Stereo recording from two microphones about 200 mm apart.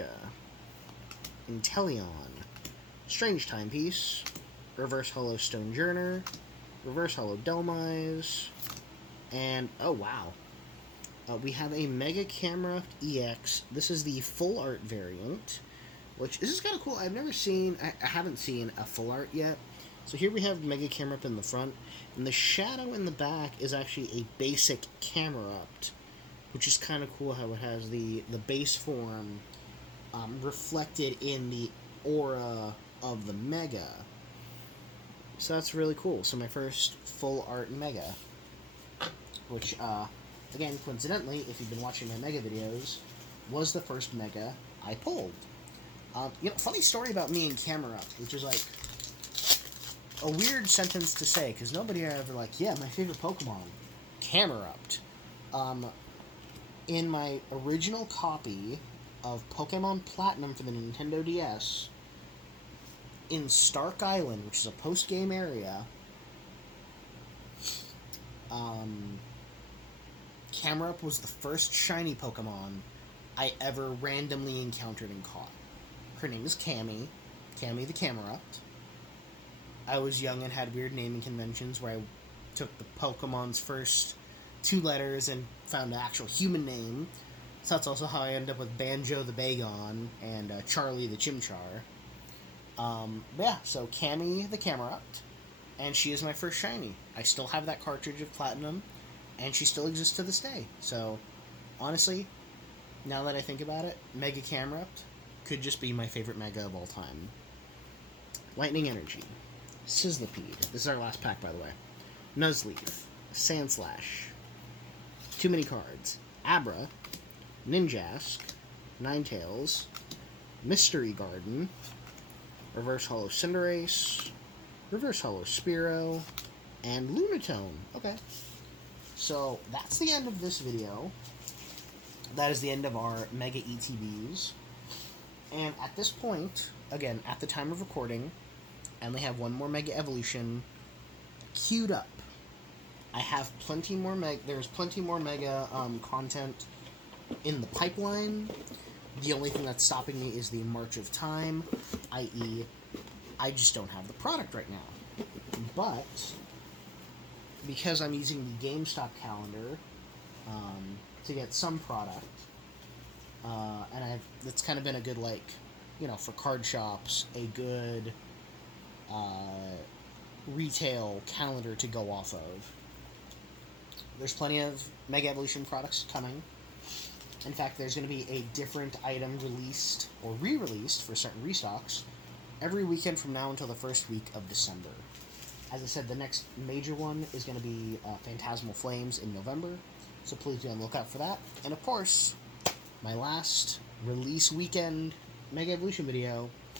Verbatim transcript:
Inteleon, Strange Timepiece, Reverse Holo Stonejourner, Reverse Holo Dhelmise, and, oh wow, uh, we have a Mega Camerupt E X. This is the full art variant, which, this is kind of cool. I've never seen, I, I haven't seen a full art yet. So here we have Mega Camerupt in the front, and the shadow in the back is actually a basic Camerupt, which is kind of cool how it has the, the base form um, reflected in the aura of the Mega. So that's really cool. So my first full art Mega, which, uh, again, coincidentally, if you've been watching my Mega videos, was the first Mega I pulled. Um, you know, funny story about me and Camerupt, which is like a weird sentence to say, because nobody are ever like, yeah, my favorite Pokemon, Camerupt. Um, in my original copy of Pokemon Platinum for the Nintendo D S, in Stark Island, which is a post-game area, um, Camerupt was the first shiny Pokemon I ever randomly encountered and caught. Her name is Cammy, Cammy the Camerupt. I was young and had weird naming conventions where I took the Pokemon's first two letters and found an actual human name. So that's also how I ended up with Banjo the Bagon and uh, Charlie the Chimchar. Um, but yeah, so Cammy the Camerupt, and she is my first shiny. I still have that cartridge of Platinum, and she still exists to this day. So, honestly, now that I think about it, Mega Camerupt could just be my favorite Mega of all time. Lightning Energy, Sizzlipede, this is our last pack, by the way, Nuzleaf, Sandslash, too many cards, Abra, Ninjask, Ninetales, Mystery Garden, Reverse Holo Cinderace, Reverse Holo Spearow, and Lunatone. Okay. So, that's the end of this video. That is the end of our Mega E T Bs. And at this point, again, at the time of recording, I only have one more Mega Evolution queued up. I have plenty more Mega, there's plenty more Mega um, content in the pipeline. The only thing that's stopping me is the March of Time, that is, I just don't have the product right now. But, because I'm using the GameStop calendar um, to get some product, uh, and I've, it's kind of been a good, like, you know, for card shops, a good uh, retail calendar to go off of. There's plenty of Mega Evolution products coming. In fact, there's going to be a different item released, or re-released, for certain restocks, every weekend from now until the first week of December. As I said, the next major one is going to be uh, Phantasmal Flames in November, so please be on the lookout for that. And of course, my last release weekend Mega Evolution video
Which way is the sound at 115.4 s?
40° left (ahead or behind).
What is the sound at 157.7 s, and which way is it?
Speech, centre (ahead or behind).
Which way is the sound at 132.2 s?
20° left (ahead or behind).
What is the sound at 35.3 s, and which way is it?
Speech, 40° left (ahead or behind).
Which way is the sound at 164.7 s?
20° left (ahead or behind).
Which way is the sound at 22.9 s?
40° left (ahead or behind).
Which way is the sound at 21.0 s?
40° left (ahead or behind).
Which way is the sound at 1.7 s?
40° left (ahead or behind).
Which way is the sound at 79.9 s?
15° left (ahead or behind).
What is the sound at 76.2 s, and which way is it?
Speech, 15° left (ahead or behind).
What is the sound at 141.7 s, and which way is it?
Speech, 20° left (ahead or behind).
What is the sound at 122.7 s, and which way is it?
Speech, 45° left (ahead or behind).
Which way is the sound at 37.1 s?
20° left (ahead or behind).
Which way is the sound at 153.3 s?
15° left (ahead or behind).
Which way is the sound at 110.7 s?
45° left (ahead or behind).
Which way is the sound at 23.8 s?
90° left.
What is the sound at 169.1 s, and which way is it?
Speech, 30° left (ahead or behind).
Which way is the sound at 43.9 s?
30° left (ahead or behind).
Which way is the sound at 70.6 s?
15° left (ahead or behind).